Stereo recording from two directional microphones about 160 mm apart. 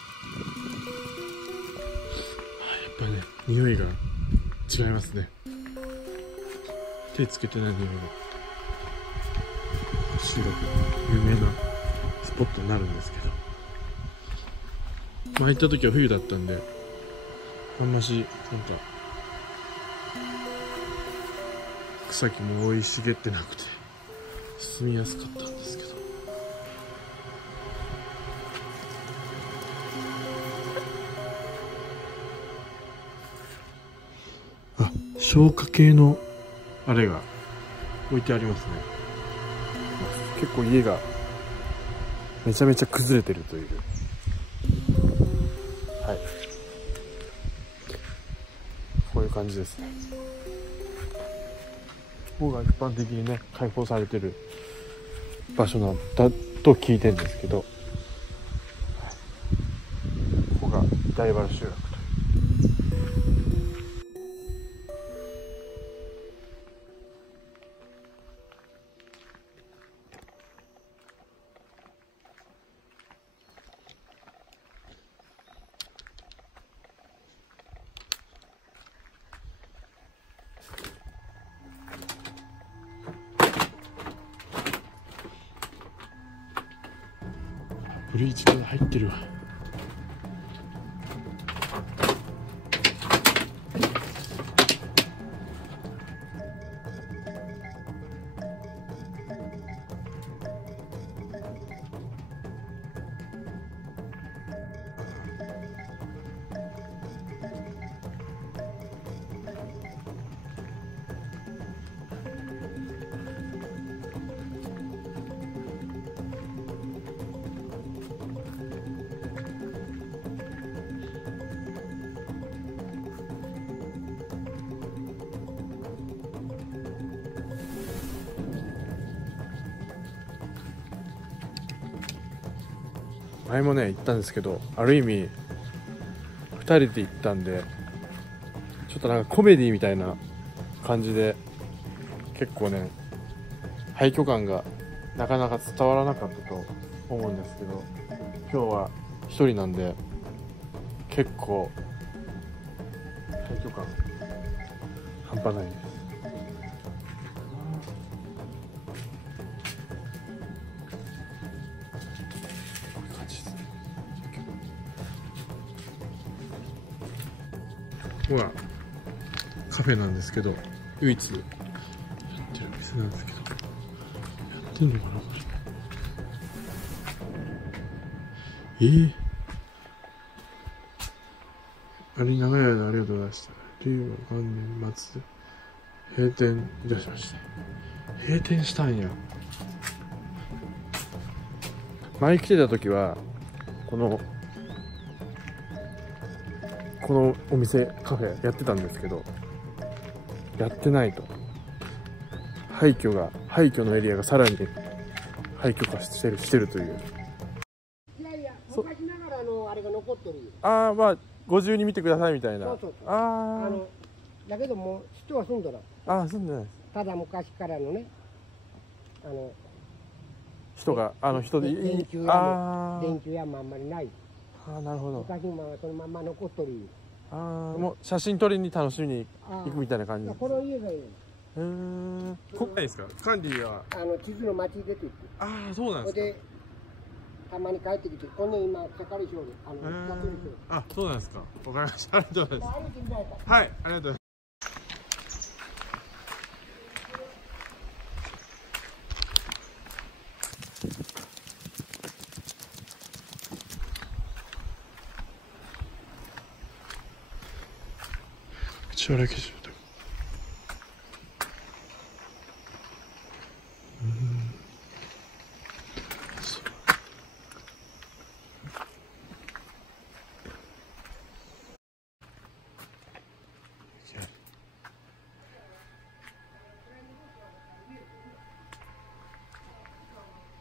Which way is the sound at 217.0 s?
35° left (ahead or behind).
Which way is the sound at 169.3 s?
15° left (ahead or behind).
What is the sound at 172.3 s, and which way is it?
Music, 30° left (ahead or behind).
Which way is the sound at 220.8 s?
15° left (ahead or behind).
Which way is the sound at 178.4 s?
30° left (ahead or behind).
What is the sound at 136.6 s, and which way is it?
Speech, 5° right (ahead or behind).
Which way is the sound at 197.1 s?
10° right (ahead or behind).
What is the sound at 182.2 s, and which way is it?
A man's voice, 25° left (ahead or behind).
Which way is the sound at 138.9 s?
10° right (ahead or behind).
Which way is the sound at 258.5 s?
Centre (ahead or behind).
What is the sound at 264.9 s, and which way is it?
Boat, 80° left.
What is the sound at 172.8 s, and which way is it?
Music, 15° left (ahead or behind).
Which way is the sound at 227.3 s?
5° left (ahead or behind).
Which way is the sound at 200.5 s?
10° right (ahead or behind).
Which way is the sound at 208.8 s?
15° left (ahead or behind).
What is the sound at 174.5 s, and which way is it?
Music, 25° left (ahead or behind).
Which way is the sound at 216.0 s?
20° left (ahead or behind).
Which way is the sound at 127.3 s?
Centre (ahead or behind).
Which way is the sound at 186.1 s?
25° left (ahead or behind).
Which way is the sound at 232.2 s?
15° left (ahead or behind).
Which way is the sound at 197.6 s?
20° right (ahead or behind).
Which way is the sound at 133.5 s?
Centre (ahead or behind).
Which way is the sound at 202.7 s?
20° right (ahead or behind).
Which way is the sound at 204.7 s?
5° right (ahead or behind).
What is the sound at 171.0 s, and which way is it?
Speech, 35° left (ahead or behind).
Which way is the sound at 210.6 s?
10° left (ahead or behind).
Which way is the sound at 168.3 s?
15° left (ahead or behind).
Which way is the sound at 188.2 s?
15° left (ahead or behind).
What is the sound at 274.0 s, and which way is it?
Cupboard open or close, 20° left (ahead or behind).